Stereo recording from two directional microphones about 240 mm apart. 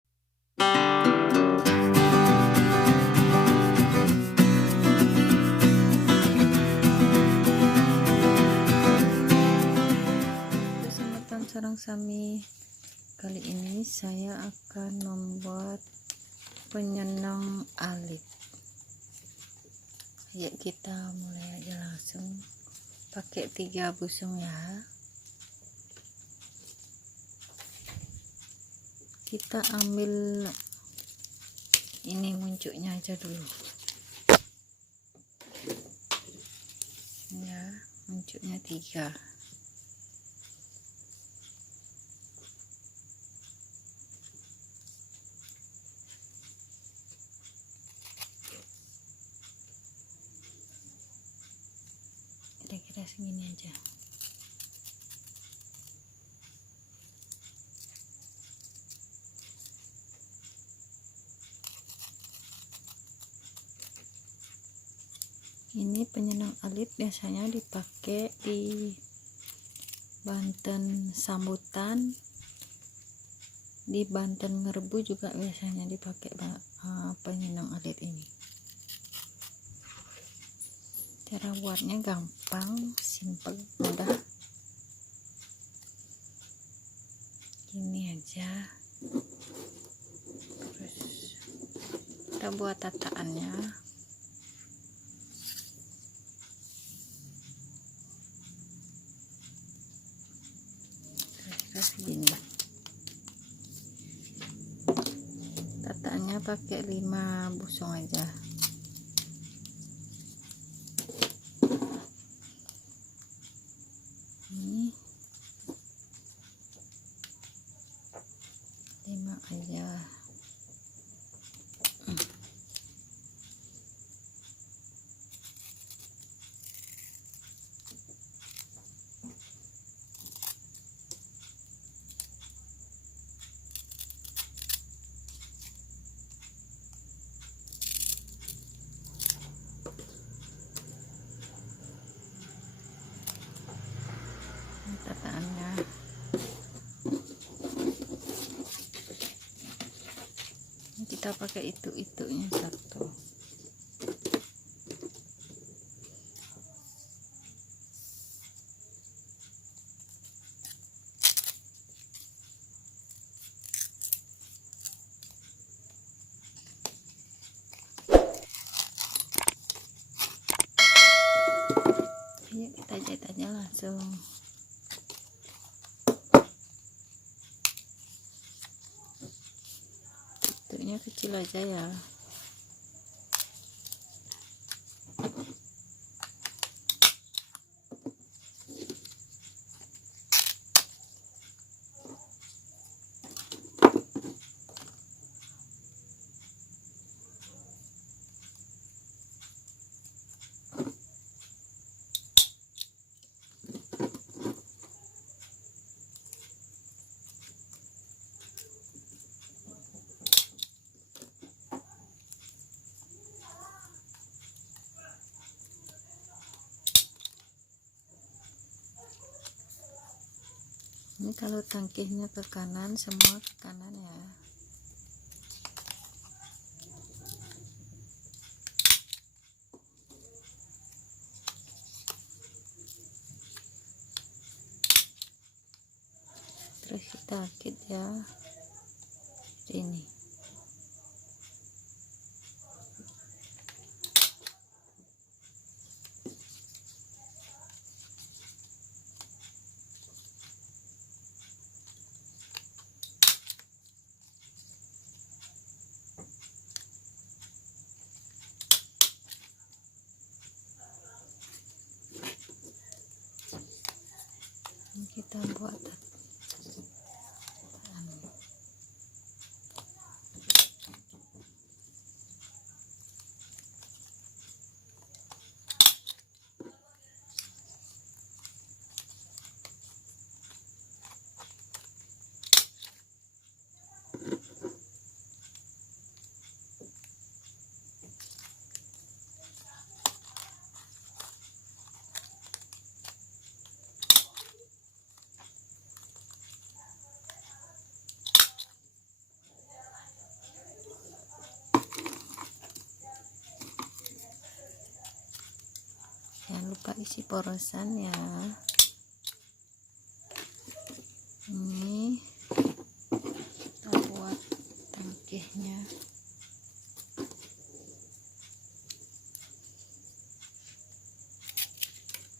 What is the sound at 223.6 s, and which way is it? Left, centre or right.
Speech, centre.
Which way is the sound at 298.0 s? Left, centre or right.
Centre.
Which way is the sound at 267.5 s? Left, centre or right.
Centre.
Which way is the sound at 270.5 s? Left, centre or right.
Centre.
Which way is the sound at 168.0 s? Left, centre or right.
Centre.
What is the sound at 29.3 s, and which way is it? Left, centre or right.
Speech, centre.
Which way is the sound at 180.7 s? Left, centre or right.
Left.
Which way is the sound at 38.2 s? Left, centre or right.
Centre.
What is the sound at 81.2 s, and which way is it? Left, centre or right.
Speech, left.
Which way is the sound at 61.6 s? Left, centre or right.
Centre.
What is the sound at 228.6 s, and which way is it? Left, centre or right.
Crushing, centre.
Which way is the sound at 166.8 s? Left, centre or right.
Centre.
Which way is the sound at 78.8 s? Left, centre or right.
Centre.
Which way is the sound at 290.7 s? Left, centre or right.
Centre.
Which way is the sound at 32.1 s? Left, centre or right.
Centre.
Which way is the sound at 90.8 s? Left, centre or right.
Centre.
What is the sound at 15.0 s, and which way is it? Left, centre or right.
Cricket, centre.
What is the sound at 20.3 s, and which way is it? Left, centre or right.
Speech, centre.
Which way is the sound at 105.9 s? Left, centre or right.
Centre.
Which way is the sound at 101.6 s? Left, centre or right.
Centre.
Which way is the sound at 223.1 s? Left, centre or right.
Centre.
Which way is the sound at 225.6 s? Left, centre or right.
Centre.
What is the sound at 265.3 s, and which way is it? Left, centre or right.
Cricket, centre.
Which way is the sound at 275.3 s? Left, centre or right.
Centre.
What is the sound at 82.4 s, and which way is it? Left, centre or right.
Speech, centre.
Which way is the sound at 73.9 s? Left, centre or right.
Left.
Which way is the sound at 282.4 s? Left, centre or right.
Centre.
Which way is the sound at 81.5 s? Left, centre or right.
Centre.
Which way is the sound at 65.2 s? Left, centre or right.
Centre.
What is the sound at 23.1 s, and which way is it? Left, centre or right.
Speech, centre.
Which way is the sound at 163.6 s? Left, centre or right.
Centre.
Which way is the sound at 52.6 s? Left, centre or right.
Left.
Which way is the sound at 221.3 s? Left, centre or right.
Centre.